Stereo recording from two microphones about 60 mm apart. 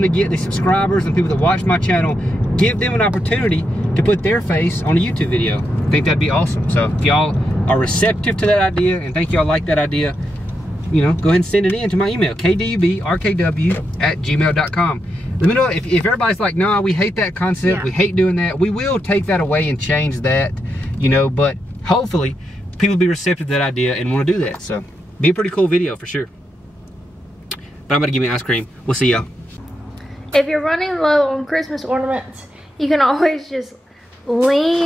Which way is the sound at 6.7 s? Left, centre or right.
Left.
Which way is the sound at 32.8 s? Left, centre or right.
Centre.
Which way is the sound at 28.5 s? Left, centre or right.
Centre.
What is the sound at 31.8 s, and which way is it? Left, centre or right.
A woman's voice, centre.